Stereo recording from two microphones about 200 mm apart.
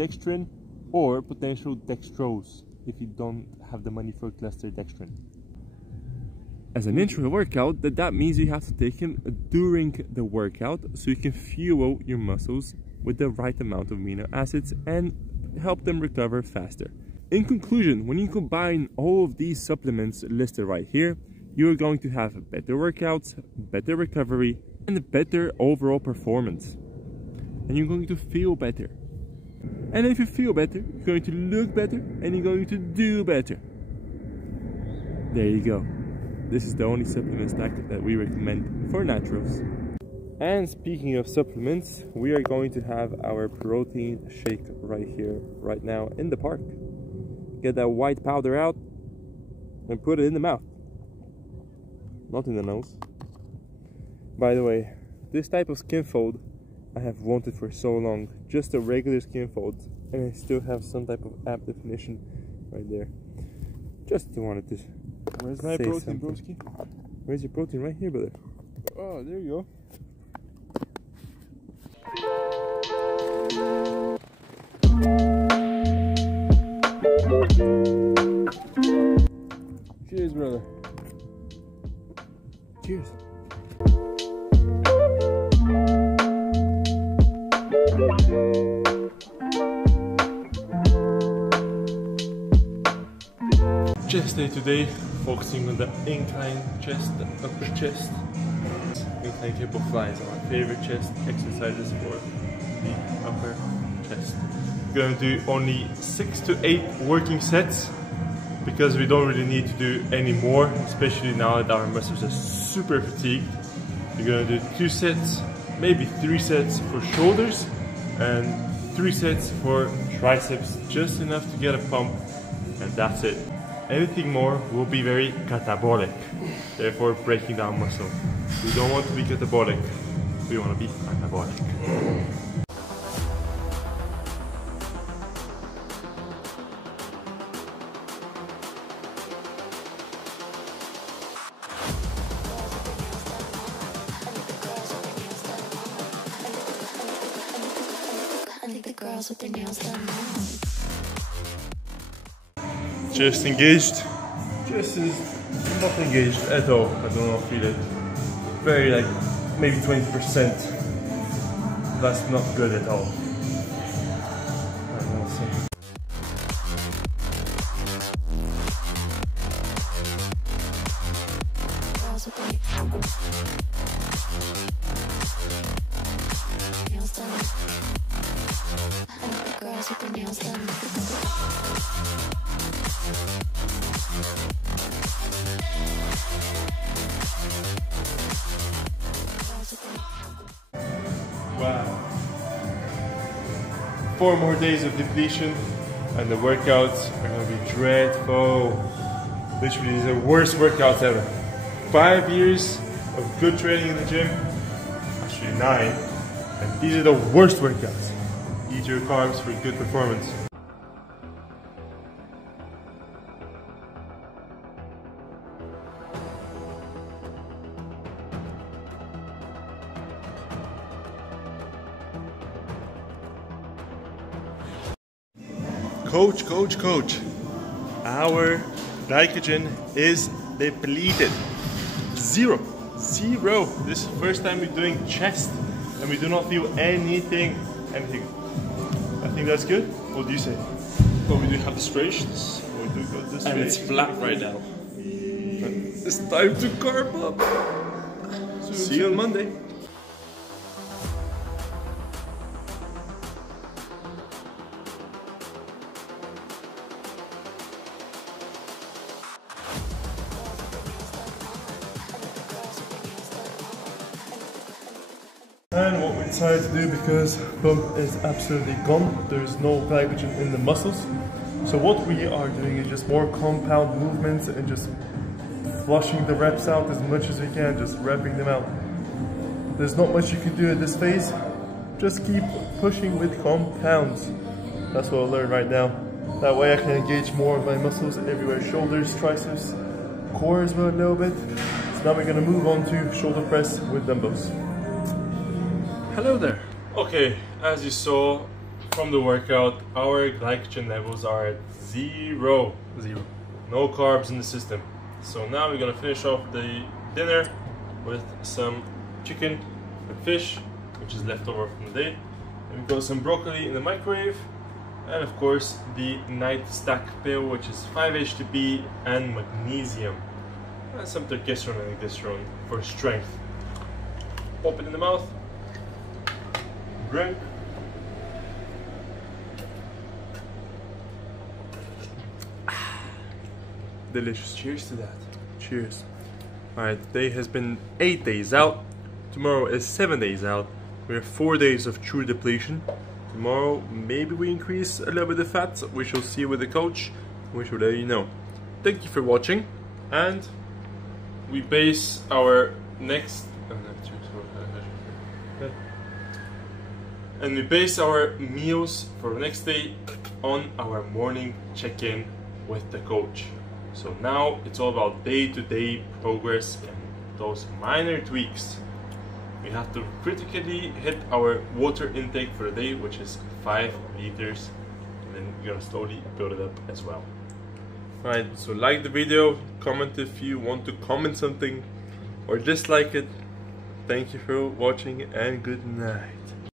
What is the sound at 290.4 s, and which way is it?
A man's voice, 10° left (ahead or behind).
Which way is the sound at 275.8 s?
10° left (ahead or behind).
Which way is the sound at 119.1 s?
5° left (ahead or behind).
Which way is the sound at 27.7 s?
10° right (ahead or behind).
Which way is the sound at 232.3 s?
10° left (ahead or behind).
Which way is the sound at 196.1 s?
5° left (ahead or behind).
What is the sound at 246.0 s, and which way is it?
A man's voice, 10° left (ahead or behind).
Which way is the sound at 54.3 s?
10° left (ahead or behind).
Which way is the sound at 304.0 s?
5° left (ahead or behind).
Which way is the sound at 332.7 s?
10° left (ahead or behind).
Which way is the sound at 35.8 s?
55° left (ahead or behind).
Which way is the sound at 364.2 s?
Centre (ahead or behind).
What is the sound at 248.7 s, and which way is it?
A man's voice, 20° left (ahead or behind).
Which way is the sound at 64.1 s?
15° left (ahead or behind).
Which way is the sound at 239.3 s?
5° right (ahead or behind).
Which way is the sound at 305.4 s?
Centre (ahead or behind).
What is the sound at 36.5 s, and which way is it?
Speech, 15° right (ahead or behind).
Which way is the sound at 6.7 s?
10° right (ahead or behind).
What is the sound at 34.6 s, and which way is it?
Vehicle, 55° left (ahead or behind).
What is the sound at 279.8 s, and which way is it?
A man's voice, 10° left (ahead or behind).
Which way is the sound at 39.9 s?
10° left (ahead or behind).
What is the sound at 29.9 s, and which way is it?
Speech, 10° right (ahead or behind).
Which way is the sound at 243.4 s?
25° left (ahead or behind).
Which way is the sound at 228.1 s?
15° left (ahead or behind).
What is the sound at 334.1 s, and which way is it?
A man's voice, 10° left (ahead or behind).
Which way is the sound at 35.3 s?
10° right (ahead or behind).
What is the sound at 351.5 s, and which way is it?
Speech, 5° left (ahead or behind).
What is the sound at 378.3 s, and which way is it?
A man's voice, 5° left (ahead or behind).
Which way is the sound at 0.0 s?
20° left (ahead or behind).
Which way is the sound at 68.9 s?
Centre (ahead or behind).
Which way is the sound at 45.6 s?
15° left (ahead or behind).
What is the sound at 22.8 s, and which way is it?
Speech, 15° right (ahead or behind).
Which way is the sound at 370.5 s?
Centre (ahead or behind).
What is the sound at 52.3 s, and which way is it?
Speech, 15° left (ahead or behind).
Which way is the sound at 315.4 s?
5° left (ahead or behind).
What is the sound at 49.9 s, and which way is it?
Speech, 15° left (ahead or behind).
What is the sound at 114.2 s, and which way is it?
A man's voice, 5° left (ahead or behind).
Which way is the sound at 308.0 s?
Centre (ahead or behind).